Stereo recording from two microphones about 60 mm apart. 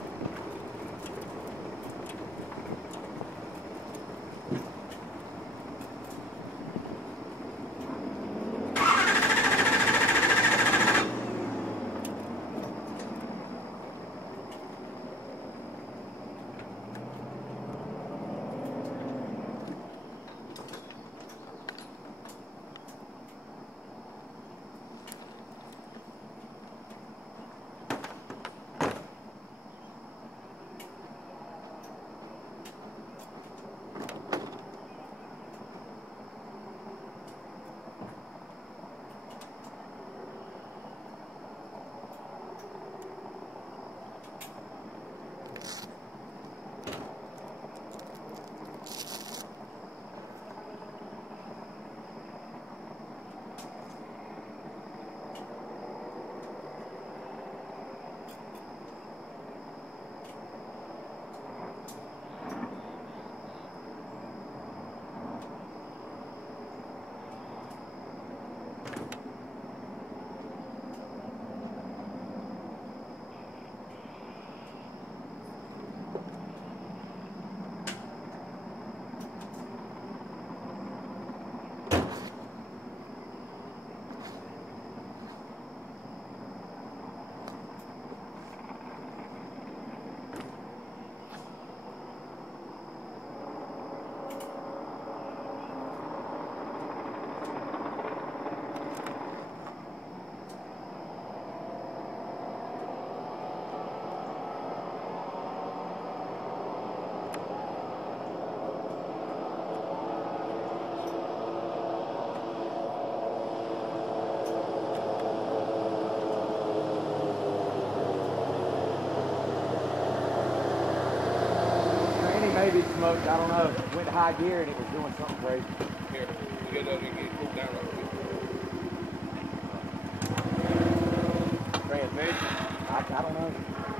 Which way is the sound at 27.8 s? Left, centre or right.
Centre.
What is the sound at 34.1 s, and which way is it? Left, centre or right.
Vehicle, right.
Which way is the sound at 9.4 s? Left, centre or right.
Left.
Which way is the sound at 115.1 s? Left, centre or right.
Centre.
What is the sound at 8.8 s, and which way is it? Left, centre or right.
Vehicle, left.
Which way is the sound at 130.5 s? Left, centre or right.
Right.